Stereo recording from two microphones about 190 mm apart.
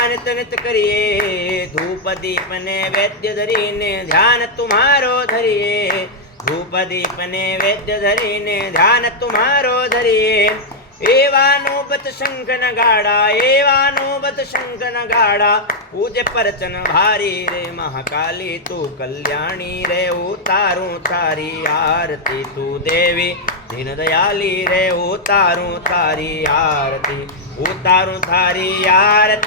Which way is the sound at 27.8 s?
55° left (ahead or behind).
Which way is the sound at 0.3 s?
55° left (ahead or behind).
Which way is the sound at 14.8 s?
55° left (ahead or behind).